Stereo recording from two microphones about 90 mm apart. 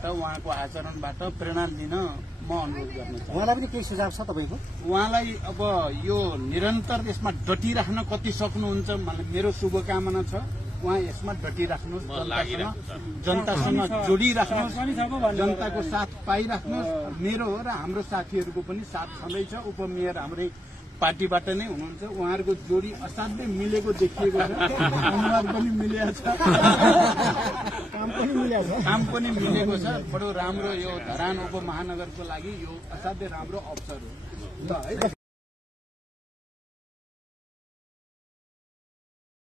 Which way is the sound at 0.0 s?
30° right (ahead or behind).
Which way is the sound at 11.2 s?
25° right (ahead or behind).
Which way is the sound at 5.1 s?
25° right (ahead or behind).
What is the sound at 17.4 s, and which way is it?
Speech, 30° right (ahead or behind).